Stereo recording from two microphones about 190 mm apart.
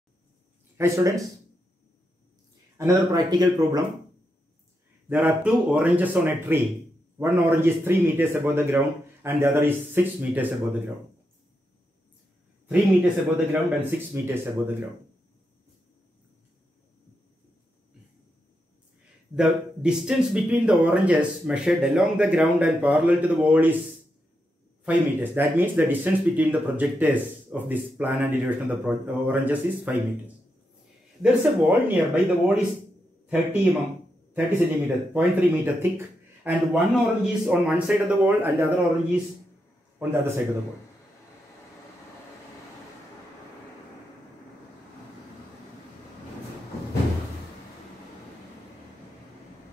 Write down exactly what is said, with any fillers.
Hi students, another practical problem. There are two oranges on a tree. One orange is three meters above the ground and the other is six meters above the ground. three meters above the ground and six meters above the ground. The distance between the oranges measured along the ground and parallel to the wall is five meters. That means the distance between the projectors of this plan and elevation of the oranges is five meters. There is a wall nearby. The wall is thirty millimeters, thirty centimeters, zero point three meter thick, and one orange is on one side of the wall and the other orange is on the other side of the wall.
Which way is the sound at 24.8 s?
10° right (ahead or behind).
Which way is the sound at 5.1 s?
10° right (ahead or behind).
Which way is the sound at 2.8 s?
20° right (ahead or behind).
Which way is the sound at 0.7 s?
15° right (ahead or behind).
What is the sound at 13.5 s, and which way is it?
Speech, 10° right (ahead or behind).